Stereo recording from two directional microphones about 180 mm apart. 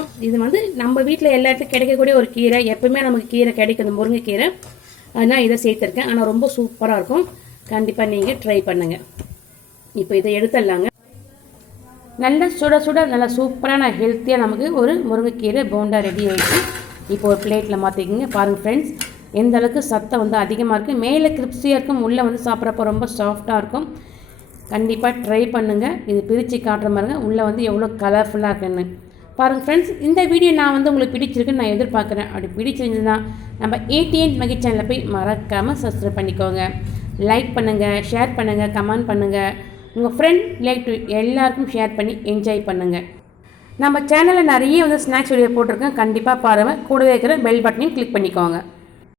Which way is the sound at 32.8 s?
Centre (ahead or behind).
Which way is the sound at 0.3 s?
35° left (ahead or behind).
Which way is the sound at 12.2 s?
5° left (ahead or behind).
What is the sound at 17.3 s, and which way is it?
A woman's voice, centre (ahead or behind).